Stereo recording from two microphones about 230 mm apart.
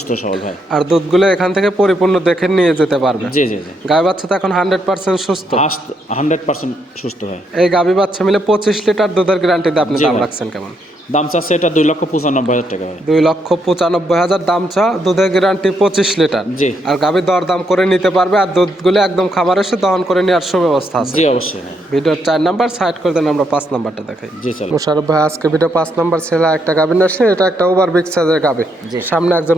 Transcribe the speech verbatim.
সুস্থ সবল ভাই। আর দুধগুলো এখান থেকে পরিপূর্ণ দেখে নিয়ে যেতে পারবে। জি জি জি। গাই বাচ্চা তো এখন হান্ড্রেড পার্সেন্ট সুস্থ, হান্ড্রেড পার্সেন্ট সুস্থ ভাই। এই গাভী বাচ্চা মিলে পঁচিশ লিটার দুধের গ্যারান্টিতে আপনি দাম রাখছেন কেমন? দাম চাচ্ছে এটা দুই লক্ষ পঁচানব্বই হাজার টাকা। দুই লক্ষ পঁচানব্বই হাজার দাম চা, দুধের গ্যারান্টি পঁচিশ লিটার। জি। আর গাভী দর দাম করে নিতে পারবে, আর দুধগুলো একদম খামার এসে দহন করে নেওয়ার সুব্যবস্থা আছে। জি অবশ্যই। ভিডিওর চার নাম্বার সাইড করে দেন, আমরা পাঁচ নাম্বারটা দেখাই। জি চলো। মোশাররফ ভাই আজকে ভিডিও পাঁচ নাম্বার ছেলে একটা গাভী নার্সে, এটা একটা ওভার বিগ সাইজের গাভী। সামনে একজন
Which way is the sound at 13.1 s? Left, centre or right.
Centre.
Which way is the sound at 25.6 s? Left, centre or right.
Centre.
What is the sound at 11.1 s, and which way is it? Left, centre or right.
A man's voice, left.